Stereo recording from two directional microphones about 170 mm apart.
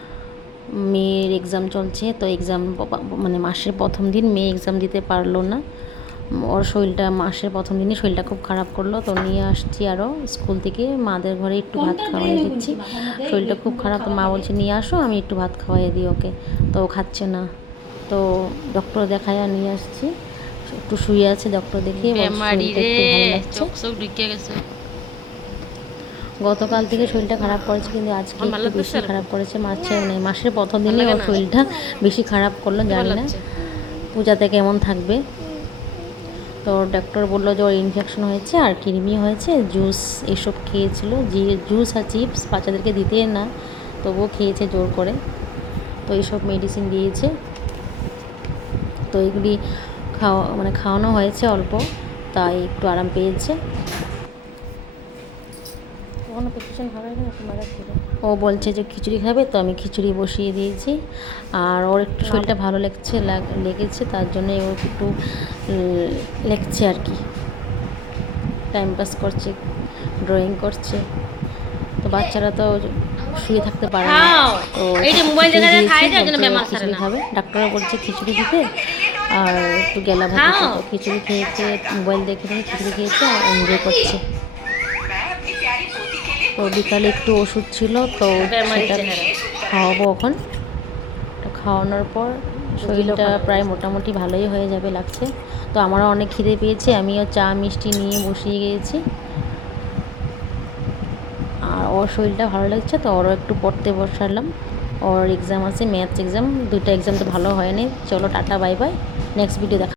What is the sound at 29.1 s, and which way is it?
A woman's voice, 35° left (ahead or behind).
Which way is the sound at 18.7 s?
35° left (ahead or behind).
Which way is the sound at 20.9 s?
35° left (ahead or behind).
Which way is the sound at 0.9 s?
35° left (ahead or behind).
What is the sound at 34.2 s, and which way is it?
A woman's voice, 35° left (ahead or behind).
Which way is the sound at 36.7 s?
30° left (ahead or behind).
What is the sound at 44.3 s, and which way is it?
A woman's voice, 30° left (ahead or behind).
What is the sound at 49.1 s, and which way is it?
A woman's voice, 30° left (ahead or behind).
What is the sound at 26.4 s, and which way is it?
Speech, 25° left (ahead or behind).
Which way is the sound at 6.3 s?
25° left (ahead or behind).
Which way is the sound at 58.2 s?
35° left (ahead or behind).